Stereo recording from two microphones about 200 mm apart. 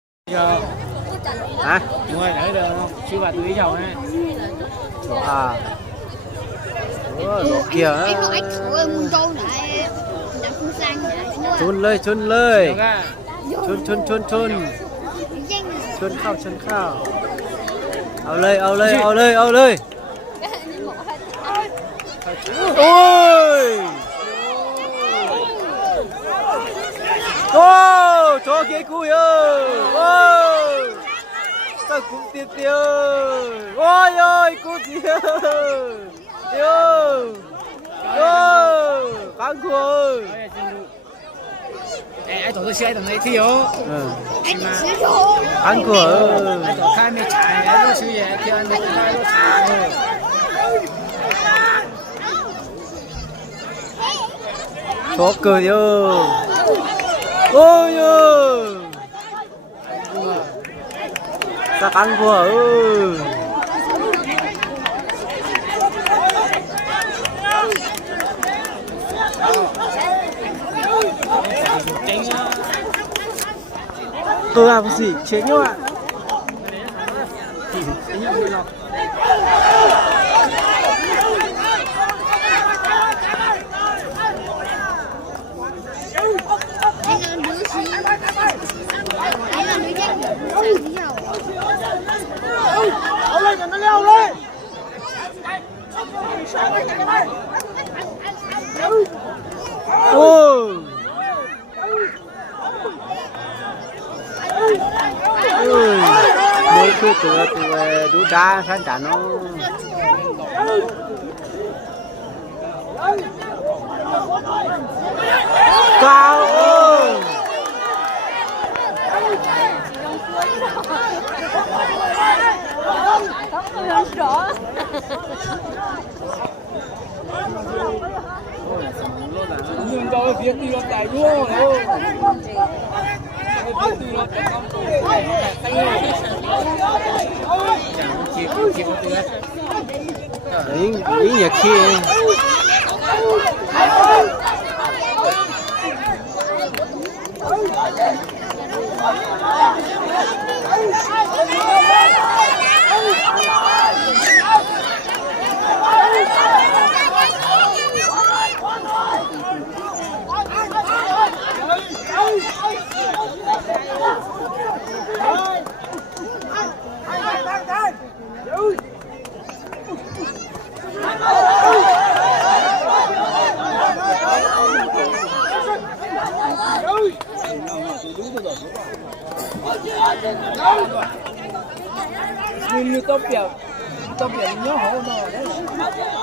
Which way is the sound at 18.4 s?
5° right (ahead or behind).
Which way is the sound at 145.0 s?
35° right (ahead or behind).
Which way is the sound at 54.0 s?
35° right (ahead or behind).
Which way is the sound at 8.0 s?
45° right (ahead or behind).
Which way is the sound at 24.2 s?
40° right (ahead or behind).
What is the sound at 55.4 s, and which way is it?
Speech, 5° right (ahead or behind).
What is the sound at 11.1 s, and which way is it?
Speech, 50° right (ahead or behind).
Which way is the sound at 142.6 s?
40° right (ahead or behind).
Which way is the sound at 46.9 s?
50° right (ahead or behind).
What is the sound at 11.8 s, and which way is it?
Speech, centre (ahead or behind).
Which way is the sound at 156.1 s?
45° right (ahead or behind).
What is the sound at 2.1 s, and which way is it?
Speech, 65° right (ahead or behind).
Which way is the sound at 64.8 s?
35° right (ahead or behind).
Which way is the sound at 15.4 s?
40° right (ahead or behind).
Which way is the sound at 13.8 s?
5° right (ahead or behind).